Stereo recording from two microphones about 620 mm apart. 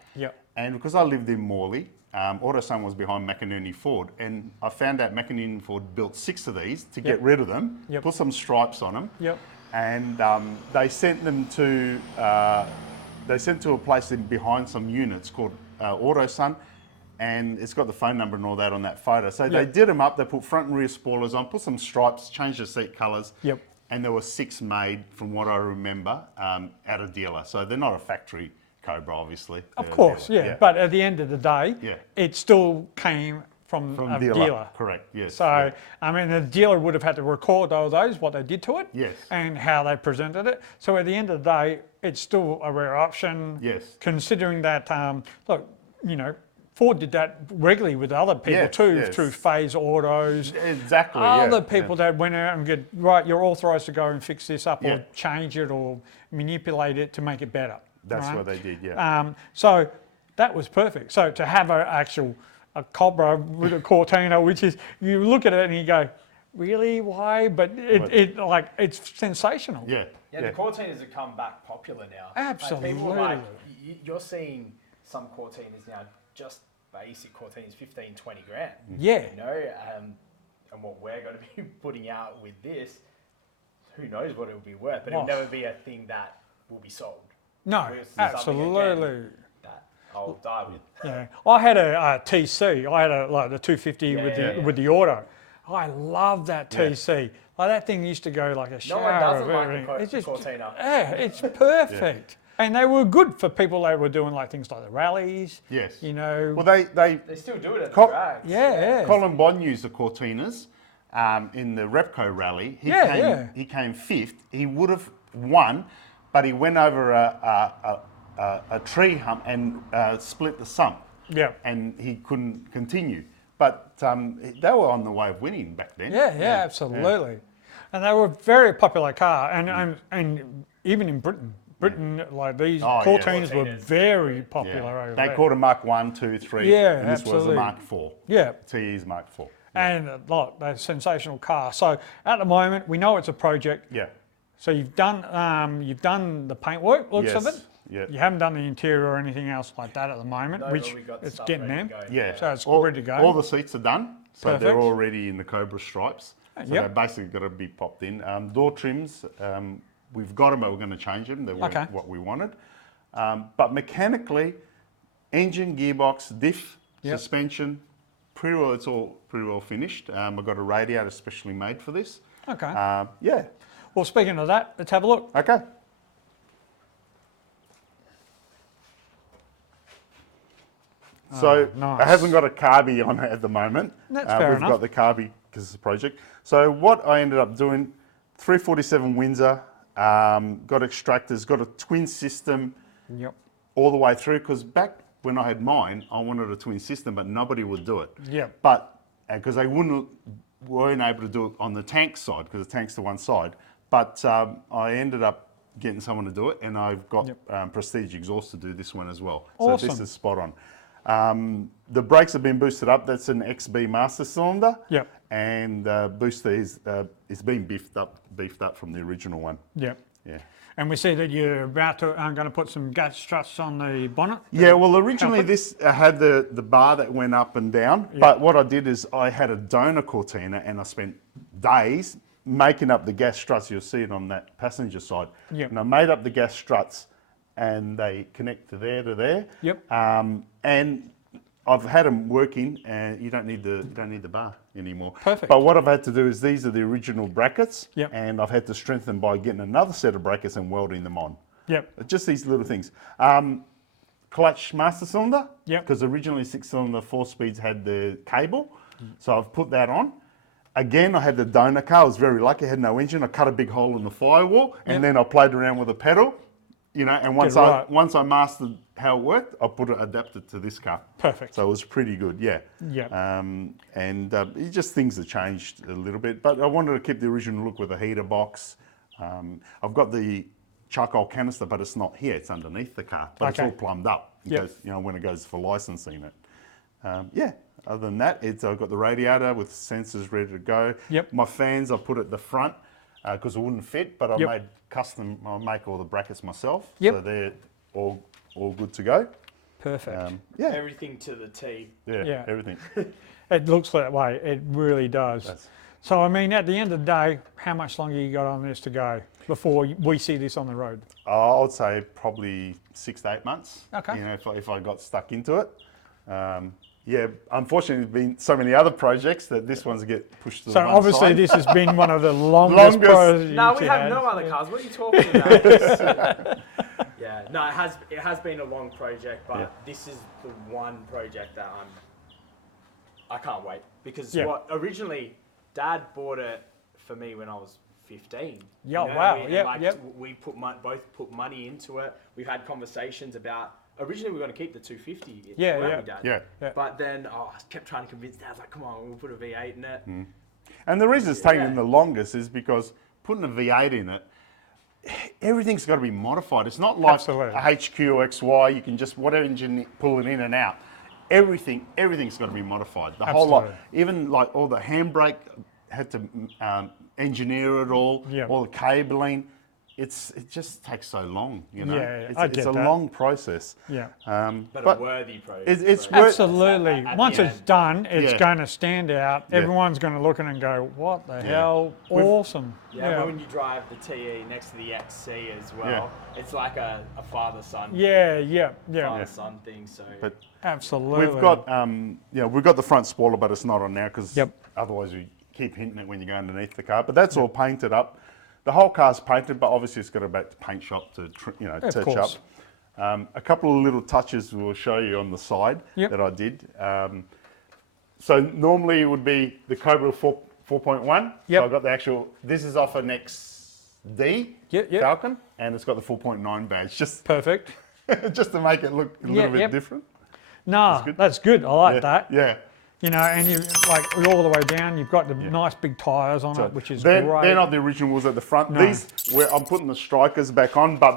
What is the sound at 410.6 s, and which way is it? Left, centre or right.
Speech, right.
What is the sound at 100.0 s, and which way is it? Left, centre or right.
A man's voice, left.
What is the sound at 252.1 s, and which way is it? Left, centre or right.
Speech, right.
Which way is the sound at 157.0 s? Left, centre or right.
Right.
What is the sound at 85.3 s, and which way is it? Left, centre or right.
Speech, right.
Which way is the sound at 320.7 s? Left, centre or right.
Left.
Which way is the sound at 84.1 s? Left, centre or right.
Right.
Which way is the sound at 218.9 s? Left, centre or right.
Right.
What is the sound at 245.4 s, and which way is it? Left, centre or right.
Speech, right.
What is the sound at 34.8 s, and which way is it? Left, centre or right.
Speech, right.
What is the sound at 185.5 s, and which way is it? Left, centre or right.
Speech, right.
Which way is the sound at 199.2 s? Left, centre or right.
Right.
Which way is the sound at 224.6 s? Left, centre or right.
Right.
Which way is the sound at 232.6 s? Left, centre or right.
Right.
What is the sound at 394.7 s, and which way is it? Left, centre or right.
Speech, right.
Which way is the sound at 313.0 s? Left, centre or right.
Right.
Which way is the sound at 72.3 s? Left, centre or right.
Left.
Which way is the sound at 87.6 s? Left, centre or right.
Left.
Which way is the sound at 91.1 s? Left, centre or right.
Left.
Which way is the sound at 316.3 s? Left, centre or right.
Right.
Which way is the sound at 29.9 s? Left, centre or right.
Left.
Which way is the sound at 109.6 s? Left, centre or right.
Right.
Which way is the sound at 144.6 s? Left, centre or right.
Left.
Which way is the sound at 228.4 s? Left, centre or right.
Right.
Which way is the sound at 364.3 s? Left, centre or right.
Right.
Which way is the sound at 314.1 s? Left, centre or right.
Right.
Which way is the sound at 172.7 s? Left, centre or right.
Right.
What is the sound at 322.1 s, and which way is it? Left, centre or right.
A man's voice, left.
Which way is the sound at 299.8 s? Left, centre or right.
Left.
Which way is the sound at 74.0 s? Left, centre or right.
Right.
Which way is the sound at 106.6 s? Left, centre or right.
Right.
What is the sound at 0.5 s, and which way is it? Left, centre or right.
Speech, right.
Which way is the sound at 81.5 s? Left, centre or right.
Right.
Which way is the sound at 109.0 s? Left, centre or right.
Right.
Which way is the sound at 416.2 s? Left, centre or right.
Right.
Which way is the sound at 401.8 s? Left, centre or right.
Left.